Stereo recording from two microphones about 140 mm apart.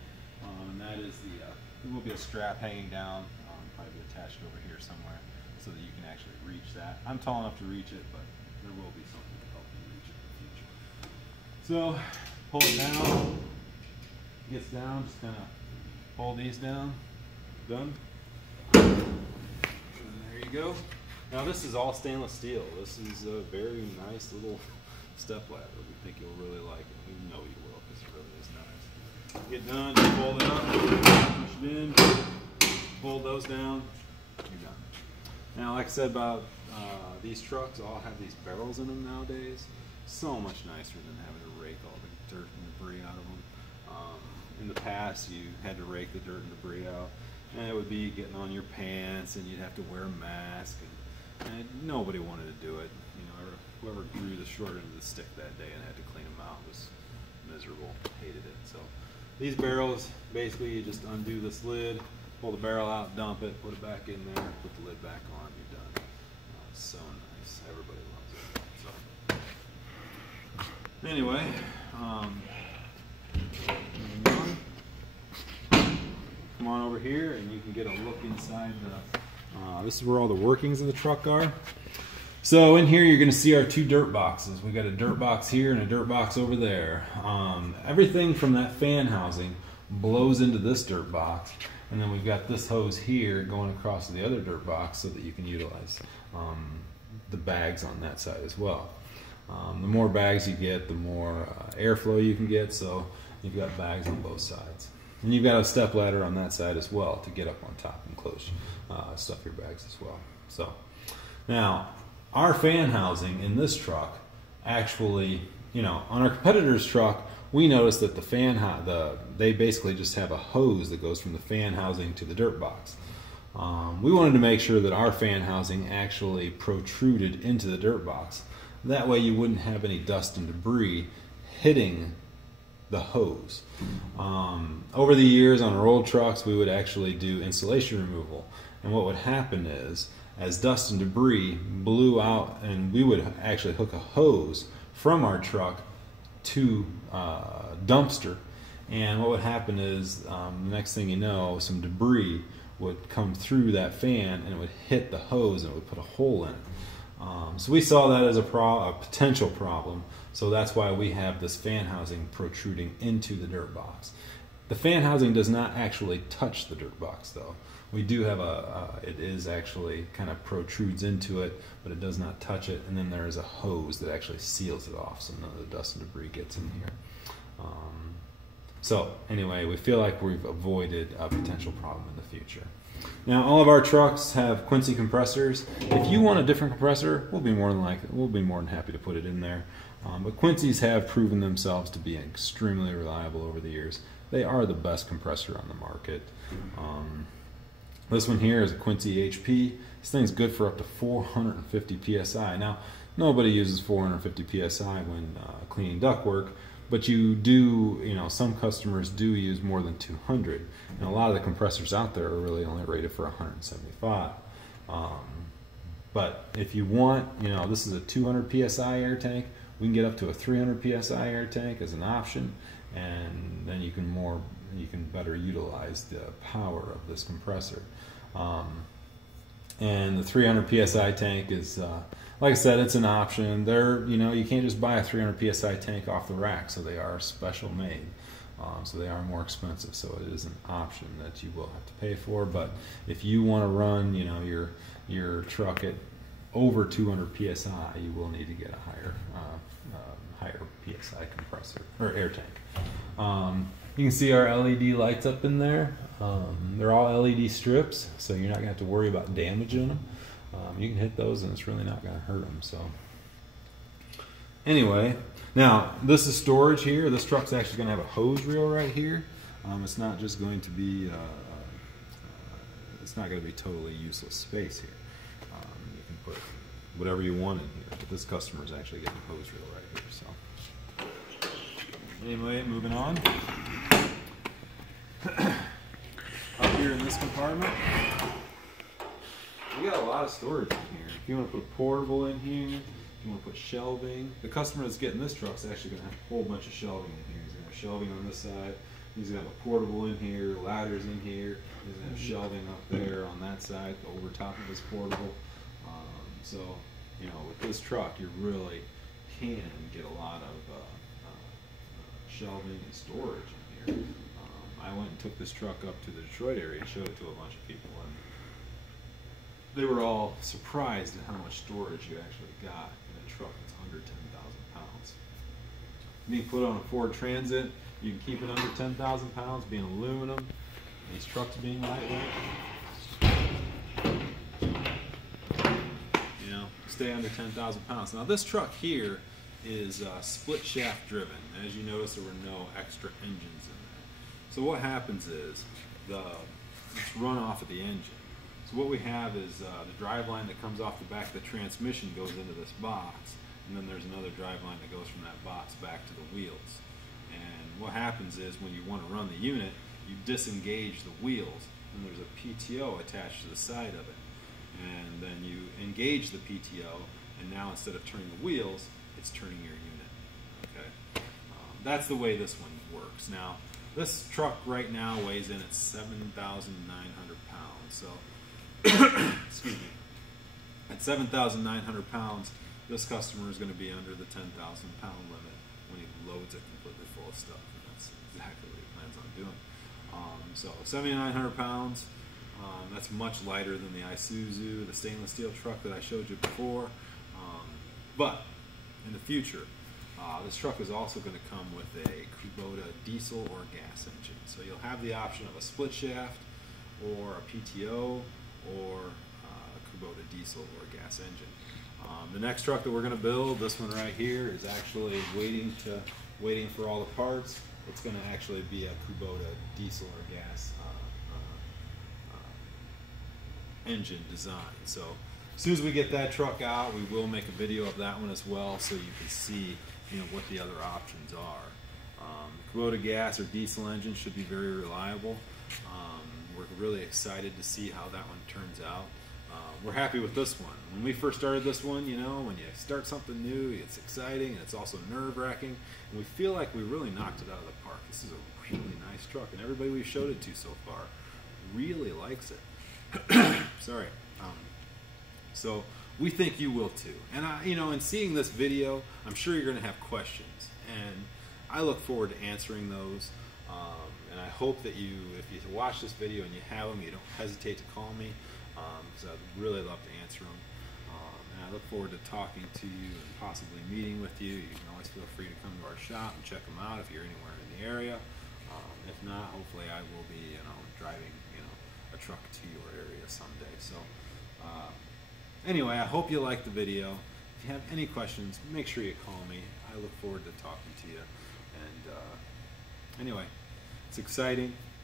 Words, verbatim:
um, and that is the, uh, there will be a strap hanging down, um, probably be attached over here somewhere so that you can actually reach that. I'm tall enough to reach it, but there will be something to help you reach it in the future. So pull it down, it gets down, just kind of pull these down, done. And there you go. Now this is all stainless steel. This is a very nice little step ladder. We think you'll really like it. We know you will because it really is nice. Get done, fold it up, push it in, fold those down, you're done. Now like I said about uh, these trucks, all have these barrels in them nowadays. So much nicer than having to rake all the dirt and debris out of them. Um, in the past you had to rake the dirt and debris out, and it would be getting on your pants and you'd have to wear a mask. And, And nobody wanted to do it. You know, whoever drew the short end of the stick that day and had to clean them out was miserable, hated it. So these barrels, basically you just undo this lid, pull the barrel out, dump it, put it back in there, put the lid back on, you're done. Uh, so nice, everybody loves it. So anyway, um, come on over here and you can get a look inside the Uh, this is where all the workings of the truck are. So in here you're going to see our two dirt boxes. We got a dirt box here and a dirt box over there. Um, everything from that fan housing blows into this dirt box, and then we've got this hose here going across to the other dirt box so that you can utilize um, the bags on that side as well. Um, the more bags you get, the more uh, airflow you can get, so you've got bags on both sides. And you've got a step ladder on that side as well to get up on top and close, uh, stuff your bags as well. So now our fan housing in this truck actually, you know, on our competitor's truck, we noticed that the fan, the they basically just have a hose that goes from the fan housing to the dirt box. Um, we wanted to make sure that our fan housing actually protruded into the dirt box. That way you wouldn't have any dust and debris hitting the hose. Um, over the years on our old trucks we would actually do insulation removal, and what would happen is as dust and debris blew out, and we would actually hook a hose from our truck to uh, dumpster, and what would happen is um, the next thing you know, some debris would come through that fan and it would hit the hose and it would put a hole in it. Um, so we saw that as a, pro a potential problem, so that's why we have this fan housing protruding into the dirt box. The fan housing does not actually touch the dirt box though. We do have a, uh, it is actually kind of protrudes into it, but it does not touch it, and then there is a hose that actually seals it off so none of the dust and debris gets in here. Um, so anyway, we feel like we've avoided a potential problem in the future. Now, all of our trucks have Quincy compressors. If you want a different compressor, we'll be more than likely, we'll be more than happy to put it in there. Um, but Quincy's have proven themselves to be extremely reliable over the years. They are the best compressor on the market. Um, this one here is a Quincy H P. This thing's good for up to four hundred fifty P S I. Now, nobody uses four hundred fifty P S I when uh, cleaning ductwork, but you do, you know, some customers do use more than two hundred, and a lot of the compressors out there are really only rated for one hundred seventy-five. Um, but if you want, you know, this is a two hundred P S I air tank. We can get up to a three hundred P S I air tank as an option, and then you can more, you can better utilize the power of this compressor. Um, and the three hundred P S I tank is, uh, like I said, it's an option. They're, you know, you can't just buy a three hundred P S I tank off the rack, so they are special made. Um, so they are more expensive, so it is an option that you will have to pay for. But if you want to run, you know, your your truck at over two hundred P S I, you will need to get a higher uh, uh, higher P S I compressor or air tank. Um, you can see our L E D lights up in there. Um, they're all L E D strips, so you're not going to have to worry about damaging them. Um, you can hit those and it's really not going to hurt them. So Anyway, now this is storage here. This truck's actually going to have a hose reel right here. Um, it's not just going to be, uh, uh, it's not going to be totally useless space here. Um, you can put whatever you want in here, but this customer is actually getting a hose reel right here. So anyway, moving on. Up here in this compartment, we got a lot of storage in here. If you want to put a portable in here, if you want to put shelving, the customer that's getting this truck is actually going to have a whole bunch of shelving in here. He's going to have shelving on this side. He's going to have a portable in here, ladders in here. He's going to have shelving up there on that side over top of his portable. Um, so, you know, with this truck, you really can get a lot of uh, uh, shelving and storage in here. Um, I went and took this truck up to the Detroit area and showed it to a bunch of people, and they were all surprised at how much storage you actually got in a truck that's under ten thousand pounds. Being put on a Ford Transit, you can keep it under ten thousand pounds, being aluminum, these trucks being lightweight. You know, stay under ten thousand pounds. Now this truck here is uh, split shaft driven. As you notice, there were no extra engines in there. So what happens is, the it's run off of the engine. So what we have is uh, the drive line that comes off the back of the transmission goes into this box, and then there's another drive line that goes from that box back to the wheels. And what happens is when you want to run the unit, you disengage the wheels, and there's a P T O attached to the side of it. And then you engage the P T O, and now instead of turning the wheels, it's turning your unit. Okay, um, that's the way this one works. Now, this truck right now weighs in at seven thousand nine hundred pounds. So, excuse me, at seven thousand nine hundred pounds, this customer is going to be under the ten thousand pound limit when he loads it completely full of stuff, and that's exactly what he plans on doing. Um, so seven thousand nine hundred pounds, um, that's much lighter than the Isuzu, the stainless steel truck that I showed you before. Um, but in the future, uh, this truck is also going to come with a Kubota diesel or gas engine. So you'll have the option of a split shaft, or a P T O, or uh, a Kubota diesel or gas engine. Um, the next truck that we're going to build, this one right here, is actually waiting to waiting for all the parts. It's going to actually be a Kubota diesel or gas uh, uh, uh, engine design. So as soon as we get that truck out, we will make a video of that one as well, so you can see, you know, what the other options are. Um, Kubota gas or diesel engine should be very reliable. Um, we're really excited to see how that one turns out. Uh, we're happy with this one. When we first started this one, you know, when you start something new, it's exciting and it's also nerve-wracking, and we feel like we really knocked it out of the park. This is a really nice truck, and everybody we've showed it to so far really likes it. Sorry. Um, so we think you will too. And I, you know, in seeing this video, I'm sure you're going to have questions, and I look forward to answering those. Um, and I hope that you, if you watch this video and you have them, you don't hesitate to call me, because um, I'd really love to answer them. Um, and I look forward to talking to you and possibly meeting with you. You can always feel free to come to our shop and check them out if you're anywhere in the area. Um, if not, hopefully I will be, you know, driving, you know, a truck to your area someday. So uh, anyway, I hope you liked the video. If you have any questions, make sure you call me. I look forward to talking to you. And uh, anyway, it's exciting.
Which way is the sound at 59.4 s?
Centre (ahead or behind).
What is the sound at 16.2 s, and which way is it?
Speech, centre (ahead or behind).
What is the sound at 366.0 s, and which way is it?
Speech, 10° left (ahead or behind).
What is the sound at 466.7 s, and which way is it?
Speech, 5° right (ahead or behind).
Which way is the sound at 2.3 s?
5° left (ahead or behind).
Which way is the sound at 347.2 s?
10° left (ahead or behind).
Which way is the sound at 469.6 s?
Centre (ahead or behind).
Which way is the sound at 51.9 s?
10° left (ahead or behind).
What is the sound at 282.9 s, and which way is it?
Drawer open or close, 10° right (ahead or behind).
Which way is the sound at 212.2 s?
30° right (ahead or behind).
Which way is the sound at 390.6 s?
10° left (ahead or behind).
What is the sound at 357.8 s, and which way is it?
Speech, 5° left (ahead or behind).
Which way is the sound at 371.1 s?
10° left (ahead or behind).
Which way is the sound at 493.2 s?
10° left (ahead or behind).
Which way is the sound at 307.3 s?
10° left (ahead or behind).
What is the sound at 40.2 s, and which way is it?
Speech, 5° left (ahead or behind).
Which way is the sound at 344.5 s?
10° left (ahead or behind).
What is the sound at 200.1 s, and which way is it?
Speech, 35° right (ahead or behind).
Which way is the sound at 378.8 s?
5° left (ahead or behind).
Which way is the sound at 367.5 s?
10° left (ahead or behind).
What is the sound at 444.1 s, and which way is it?
Speech, 5° left (ahead or behind).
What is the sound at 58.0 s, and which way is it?
Music, 10° left (ahead or behind).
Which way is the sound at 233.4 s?
35° right (ahead or behind).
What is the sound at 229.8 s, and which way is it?
Speech, 45° right (ahead or behind).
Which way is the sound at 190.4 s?
30° right (ahead or behind).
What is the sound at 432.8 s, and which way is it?
Speech, 15° left (ahead or behind).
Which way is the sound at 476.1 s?
Centre (ahead or behind).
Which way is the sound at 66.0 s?
15° left (ahead or behind).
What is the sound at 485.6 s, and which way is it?
A man's voice, 5° left (ahead or behind).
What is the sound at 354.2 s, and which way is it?
Speech, 5° left (ahead or behind).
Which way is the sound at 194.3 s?
35° right (ahead or behind).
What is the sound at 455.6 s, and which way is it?
Speech, 10° left (ahead or behind).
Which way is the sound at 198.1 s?
35° right (ahead or behind).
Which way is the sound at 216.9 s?
25° right (ahead or behind).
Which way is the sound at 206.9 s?
35° right (ahead or behind).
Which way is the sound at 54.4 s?
10° left (ahead or behind).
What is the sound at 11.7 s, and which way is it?
Speech, 5° left (ahead or behind).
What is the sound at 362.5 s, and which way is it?
Speech, 5° left (ahead or behind).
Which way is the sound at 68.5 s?
10° left (ahead or behind).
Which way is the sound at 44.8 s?
5° left (ahead or behind).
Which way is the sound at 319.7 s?
5° left (ahead or behind).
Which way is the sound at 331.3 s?
5° left (ahead or behind).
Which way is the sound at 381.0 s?
5° left (ahead or behind).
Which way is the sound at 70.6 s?
15° left (ahead or behind).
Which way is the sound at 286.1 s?
5° left (ahead or behind).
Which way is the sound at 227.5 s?
50° right (ahead or behind).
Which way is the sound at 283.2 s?
5° left (ahead or behind).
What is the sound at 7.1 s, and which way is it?
Speech, 5° left (ahead or behind).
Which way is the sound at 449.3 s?
Centre (ahead or behind).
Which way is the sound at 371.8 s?
10° left (ahead or behind).